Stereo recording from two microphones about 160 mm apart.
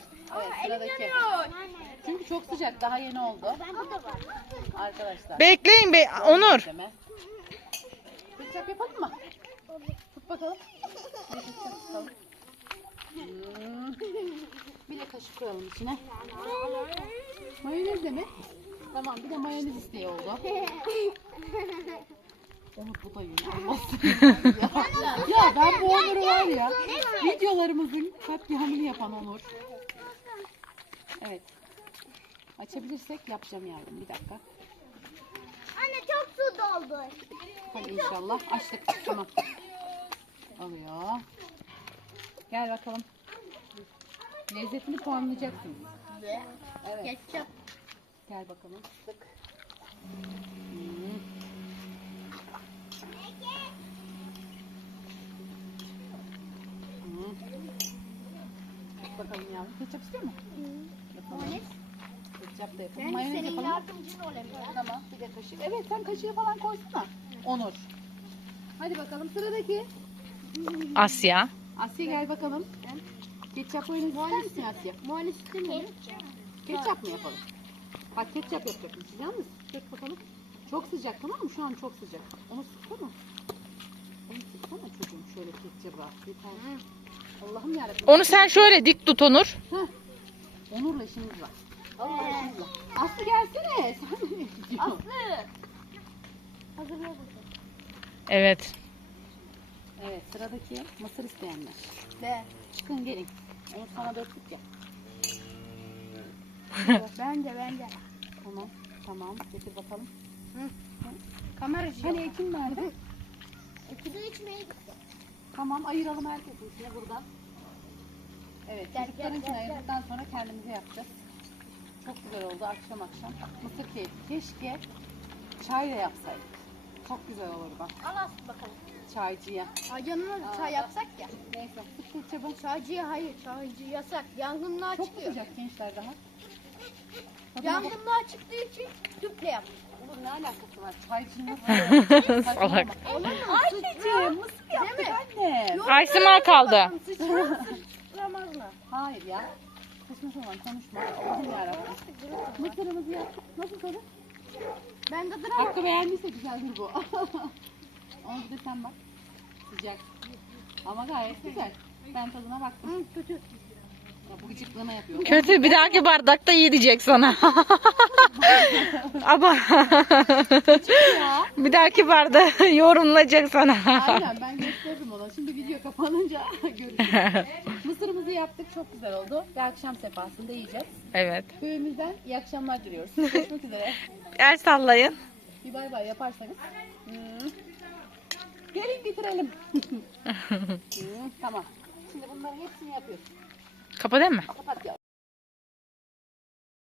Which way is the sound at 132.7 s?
Centre (ahead or behind).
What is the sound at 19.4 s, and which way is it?
Speech, 15° right (ahead or behind).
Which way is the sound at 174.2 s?
20° right (ahead or behind).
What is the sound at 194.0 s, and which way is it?
Speech, 25° right (ahead or behind).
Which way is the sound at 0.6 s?
20° right (ahead or behind).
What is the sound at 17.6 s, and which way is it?
Speech, 30° right (ahead or behind).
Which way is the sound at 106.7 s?
10° right (ahead or behind).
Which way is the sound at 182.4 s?
25° right (ahead or behind).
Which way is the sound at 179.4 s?
40° right (ahead or behind).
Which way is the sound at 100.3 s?
25° right (ahead or behind).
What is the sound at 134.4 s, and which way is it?
Speech, 25° right (ahead or behind).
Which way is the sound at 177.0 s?
15° right (ahead or behind).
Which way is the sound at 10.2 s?
20° right (ahead or behind).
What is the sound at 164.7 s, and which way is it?
A woman's voice, 25° right (ahead or behind).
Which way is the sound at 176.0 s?
25° right (ahead or behind).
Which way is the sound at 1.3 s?
10° right (ahead or behind).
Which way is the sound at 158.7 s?
20° right (ahead or behind).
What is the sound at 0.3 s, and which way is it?
Children playing, 20° right (ahead or behind).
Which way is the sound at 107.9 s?
20° right (ahead or behind).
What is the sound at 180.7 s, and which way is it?
Speech, 10° right (ahead or behind).